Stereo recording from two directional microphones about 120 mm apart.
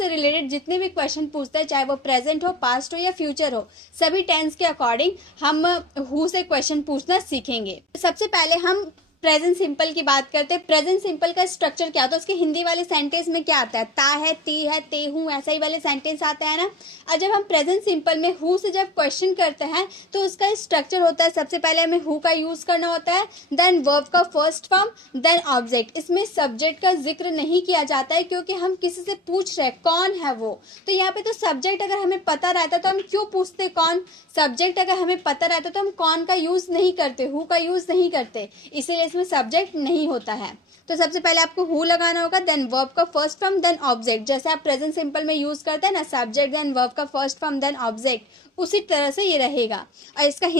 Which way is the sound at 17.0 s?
40° left (ahead or behind).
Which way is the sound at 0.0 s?
40° left (ahead or behind).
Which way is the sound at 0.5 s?
35° left (ahead or behind).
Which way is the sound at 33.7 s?
30° left (ahead or behind).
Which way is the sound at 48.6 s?
40° left (ahead or behind).